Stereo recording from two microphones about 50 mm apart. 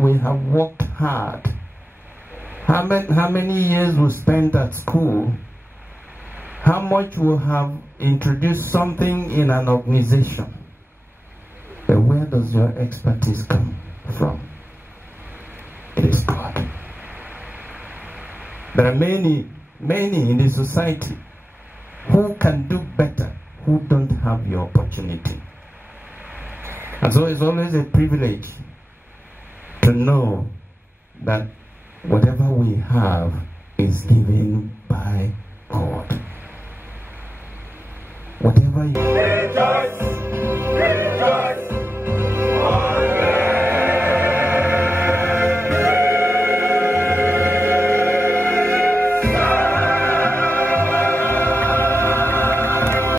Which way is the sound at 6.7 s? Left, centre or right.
Left.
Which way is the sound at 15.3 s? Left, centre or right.
Right.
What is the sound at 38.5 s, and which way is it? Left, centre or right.
Music, right.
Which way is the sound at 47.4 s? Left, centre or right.
Right.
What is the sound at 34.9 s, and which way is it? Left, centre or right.
Music, right.